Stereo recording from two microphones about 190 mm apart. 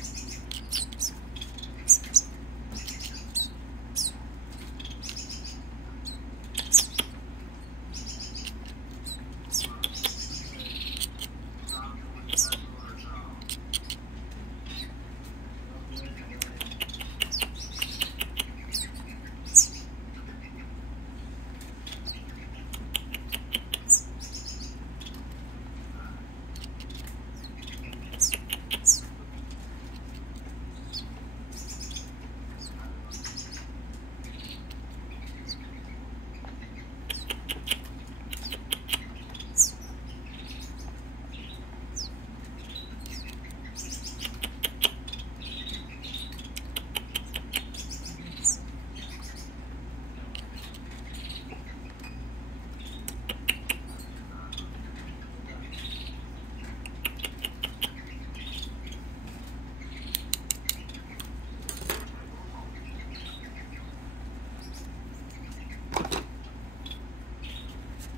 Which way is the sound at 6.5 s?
35° right (ahead or behind).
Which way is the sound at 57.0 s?
35° right (ahead or behind).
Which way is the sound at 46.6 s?
40° right (ahead or behind).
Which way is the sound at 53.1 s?
40° right (ahead or behind).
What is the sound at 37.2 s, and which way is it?
Rodents, 40° right (ahead or behind).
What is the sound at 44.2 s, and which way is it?
Bird, 35° right (ahead or behind).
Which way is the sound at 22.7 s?
35° right (ahead or behind).